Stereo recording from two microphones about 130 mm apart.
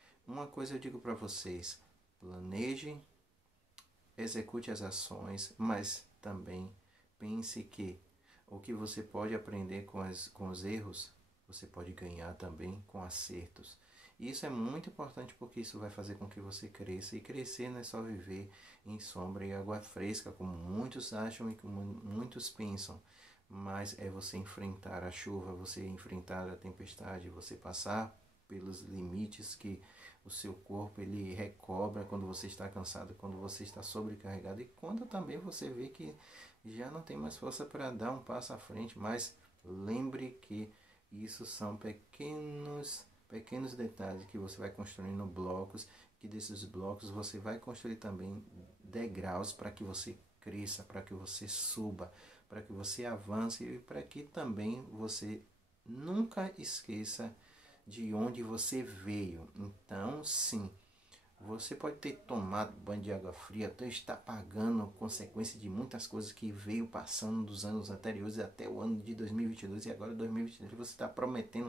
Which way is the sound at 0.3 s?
5° right (ahead or behind).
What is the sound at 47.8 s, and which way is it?
Speech, 5° right (ahead or behind).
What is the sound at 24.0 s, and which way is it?
Speech, 10° right (ahead or behind).